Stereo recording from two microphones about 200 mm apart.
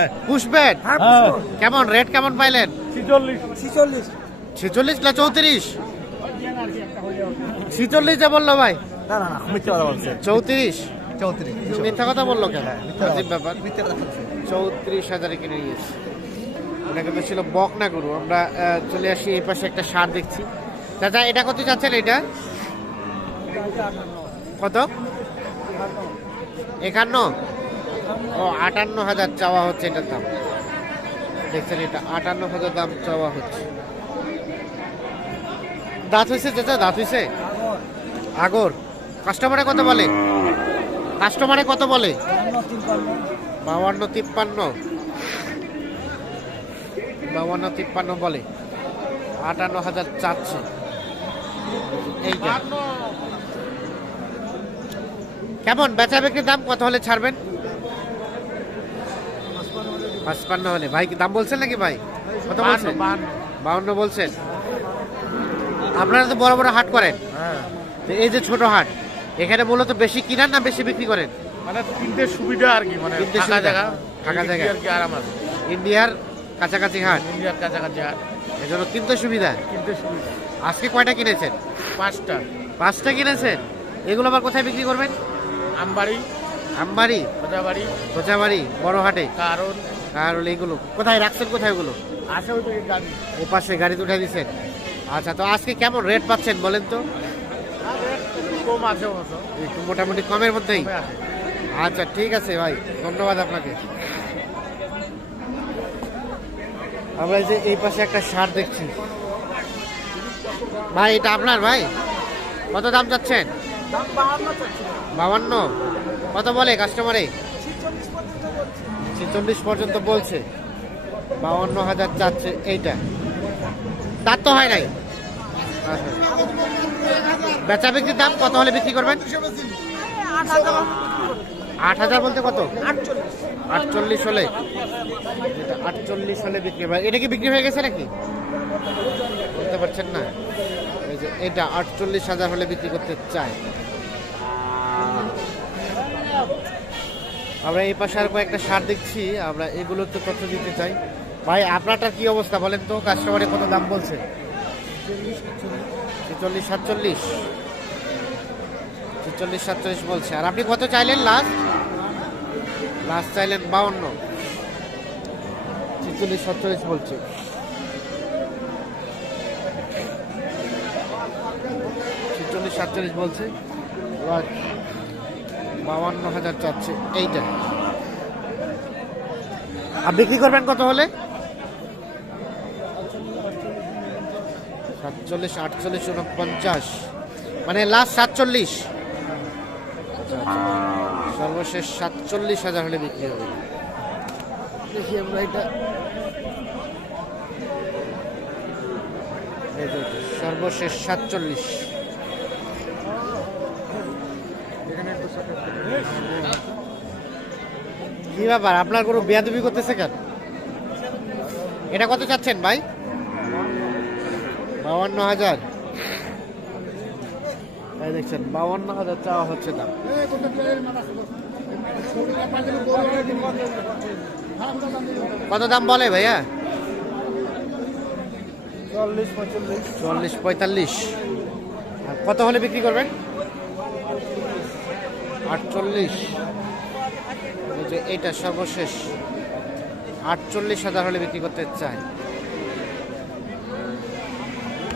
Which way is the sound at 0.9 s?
25° left (ahead or behind).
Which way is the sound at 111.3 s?
Centre (ahead or behind).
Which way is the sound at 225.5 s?
Centre (ahead or behind).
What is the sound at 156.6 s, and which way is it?
Speech, 10° right (ahead or behind).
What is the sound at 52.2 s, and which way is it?
Speech, centre (ahead or behind).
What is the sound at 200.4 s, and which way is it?
Speech, centre (ahead or behind).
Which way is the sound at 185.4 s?
Centre (ahead or behind).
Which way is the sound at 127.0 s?
55° left (ahead or behind).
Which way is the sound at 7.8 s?
10° left (ahead or behind).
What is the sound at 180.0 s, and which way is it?
Speech, 15° right (ahead or behind).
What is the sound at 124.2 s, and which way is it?
Speech, 5° right (ahead or behind).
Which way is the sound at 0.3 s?
Centre (ahead or behind).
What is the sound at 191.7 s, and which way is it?
A man's voice, centre (ahead or behind).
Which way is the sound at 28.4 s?
5° right (ahead or behind).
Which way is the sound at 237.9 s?
Centre (ahead or behind).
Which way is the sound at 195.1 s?
20° right (ahead or behind).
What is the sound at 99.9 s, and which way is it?
Speech, centre (ahead or behind).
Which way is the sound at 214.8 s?
Centre (ahead or behind).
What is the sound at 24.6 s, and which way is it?
Speech, centre (ahead or behind).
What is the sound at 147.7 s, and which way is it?
Speech, 5° left (ahead or behind).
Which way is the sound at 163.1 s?
Centre (ahead or behind).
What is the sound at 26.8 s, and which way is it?
Speech, centre (ahead or behind).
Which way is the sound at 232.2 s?
Centre (ahead or behind).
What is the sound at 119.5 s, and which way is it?
Speech, 5° right (ahead or behind).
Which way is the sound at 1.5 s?
Centre (ahead or behind).